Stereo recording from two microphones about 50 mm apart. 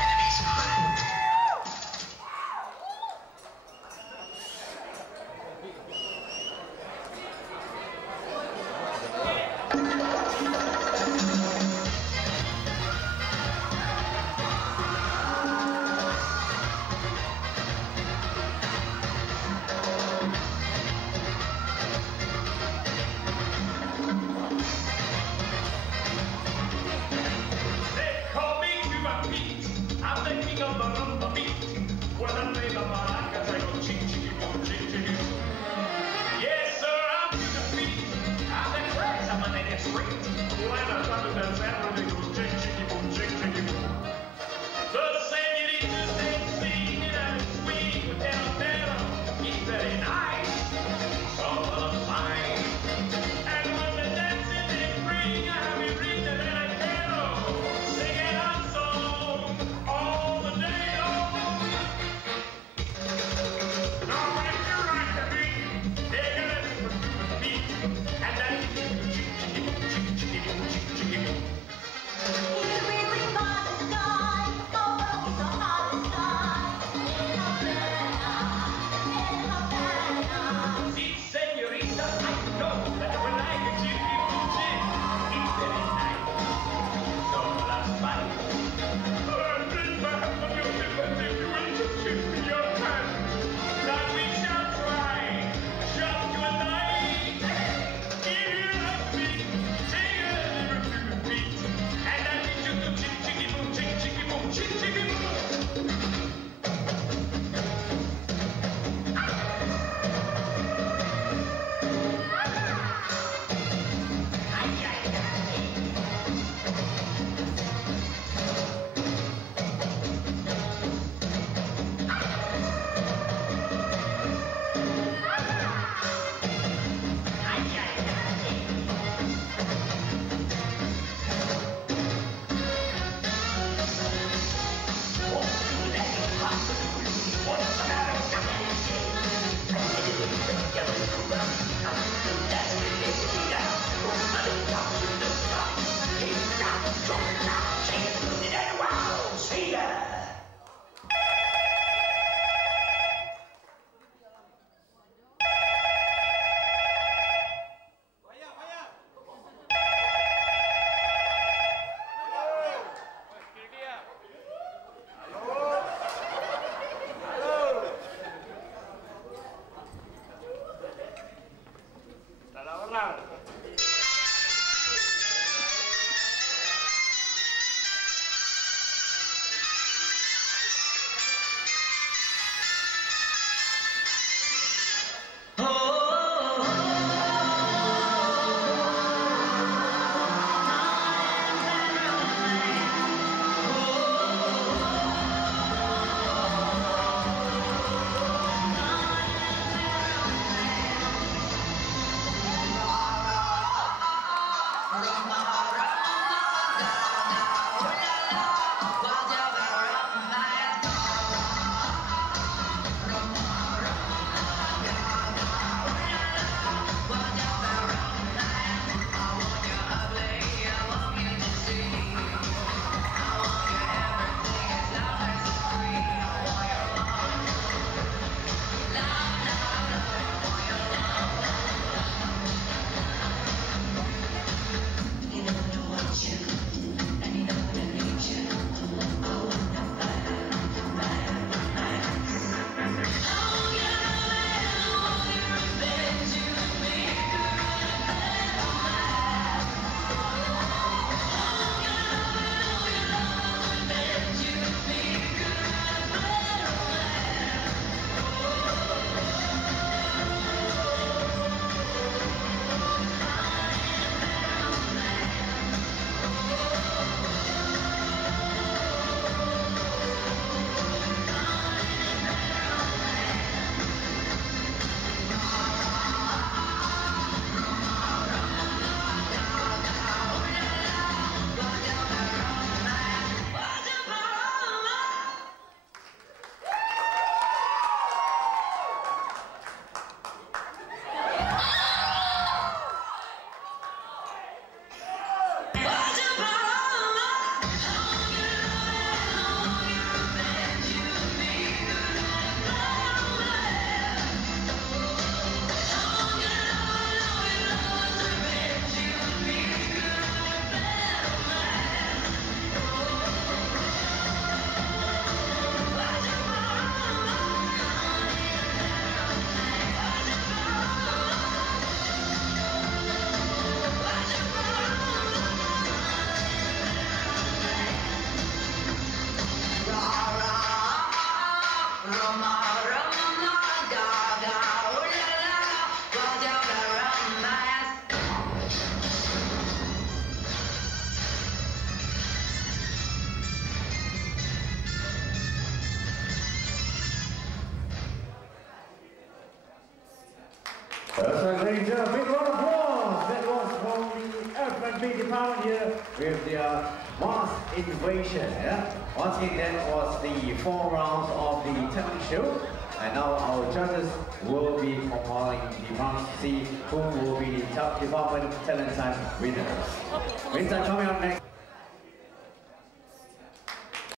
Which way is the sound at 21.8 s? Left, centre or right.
Centre.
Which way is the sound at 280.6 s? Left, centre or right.
Centre.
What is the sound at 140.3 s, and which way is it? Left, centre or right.
Music, centre.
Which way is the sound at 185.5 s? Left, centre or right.
Left.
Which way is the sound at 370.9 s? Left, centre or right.
Centre.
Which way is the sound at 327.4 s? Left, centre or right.
Centre.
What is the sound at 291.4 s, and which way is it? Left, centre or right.
Music, left.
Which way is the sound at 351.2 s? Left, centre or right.
Left.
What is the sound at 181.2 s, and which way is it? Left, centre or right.
Music, left.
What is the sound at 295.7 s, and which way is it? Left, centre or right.
Music, left.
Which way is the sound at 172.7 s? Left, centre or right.
Left.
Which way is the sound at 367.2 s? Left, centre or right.
Centre.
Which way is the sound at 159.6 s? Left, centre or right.
Left.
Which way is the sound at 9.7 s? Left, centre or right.
Centre.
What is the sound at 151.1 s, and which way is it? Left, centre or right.
Telephone bell ringing, left.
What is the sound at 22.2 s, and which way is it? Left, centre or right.
Music, left.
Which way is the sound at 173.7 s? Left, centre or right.
Left.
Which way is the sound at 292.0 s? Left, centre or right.
Left.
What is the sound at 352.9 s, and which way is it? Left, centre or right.
Run, centre.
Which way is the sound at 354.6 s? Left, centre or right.
Centre.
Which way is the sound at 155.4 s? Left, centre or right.
Left.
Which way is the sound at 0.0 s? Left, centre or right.
Centre.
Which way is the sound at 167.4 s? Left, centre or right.
Left.